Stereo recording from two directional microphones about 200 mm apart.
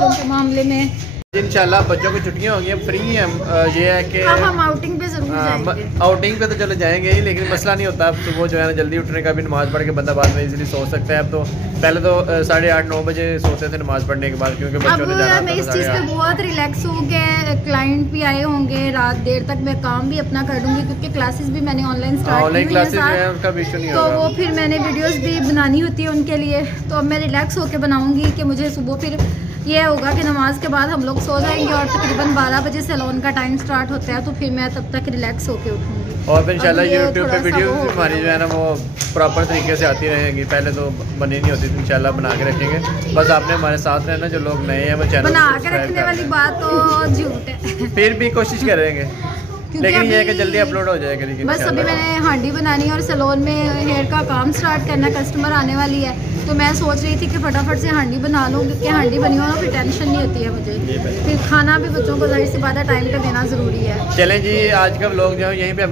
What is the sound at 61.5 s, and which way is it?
A woman's voice, 15° left (ahead or behind).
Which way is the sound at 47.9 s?
10° right (ahead or behind).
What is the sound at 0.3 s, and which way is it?
A woman's voice, 30° left (ahead or behind).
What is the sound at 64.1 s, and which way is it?
Speech, 10° right (ahead or behind).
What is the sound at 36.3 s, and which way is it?
Speech, 10° right (ahead or behind).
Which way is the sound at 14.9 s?
20° left (ahead or behind).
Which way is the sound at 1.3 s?
15° right (ahead or behind).